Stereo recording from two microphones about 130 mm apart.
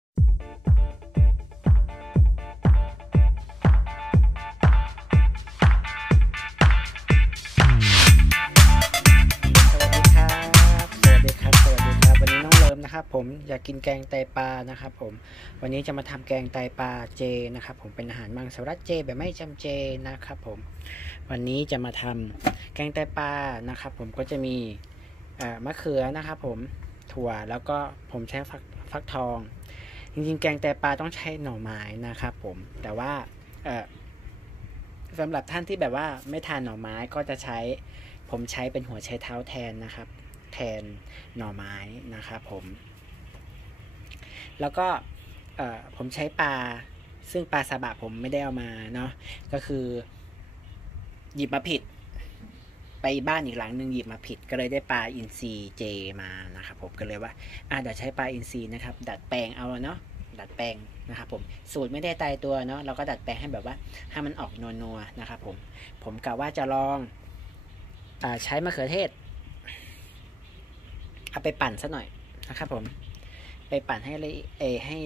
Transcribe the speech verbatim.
ผมอยากกินแกงไตปลานะครับผมวันนี้จะมาทำแกงไตปลาเจนะครับผมเป็นอาหารมังสวิรัติเจแบบไม่จำเจนะครับผมวันนี้จะมาทำแกงไตปลานะครับผมก็จะมีมะเขือนะครับผมถั่วแล้วก็ผมใช้ฟักฟักทองจริงๆแกงไตปลาต้องใช้หน่อไม้นะครับผมแต่ว่าสำหรับท่านที่แบบว่าไม่ทานหน่อไม้ก็จะใช้ผมใช้เป็นหัวไชเท้าแทนนะครับแทนหน่อไม้นะครับผมแล้วก็ผมใช้ปลาซึ่งปลาซาบะผมไม่ได้เอามาเนาะก็คือหยิบมาผิดไปบ้านอีกหลังหนึ่งหยิบมาผิดก็เลยได้ปลาอินทรีเจมานะครับผมก็เลยว่าอ่ะเดี๋ยวใช้ปลาอินทรีนะครับดัดแปลงเอาเนาะดัดแปลงนะครับผมสูตรไม่ได้ตายตัวเนาะเราก็ดัดแปลงให้แบบว่าให้มันออกนัวๆนะครับผมผมกะว่าจะลองอ่าใช้มะเขือเทศเอาไปปั่นซะหน่อยนะครับผมไปปั่นให้ละเอียดให้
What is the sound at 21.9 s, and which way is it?
Speech, 60° left (ahead or behind).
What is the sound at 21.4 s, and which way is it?
Speech, 35° left (ahead or behind).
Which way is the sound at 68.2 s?
35° left (ahead or behind).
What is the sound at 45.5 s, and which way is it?
Speech, 5° left (ahead or behind).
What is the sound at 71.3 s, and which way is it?
Speech, 5° left (ahead or behind).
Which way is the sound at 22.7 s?
10° left (ahead or behind).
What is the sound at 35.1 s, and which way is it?
Speech, 5° right (ahead or behind).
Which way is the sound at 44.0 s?
5° left (ahead or behind).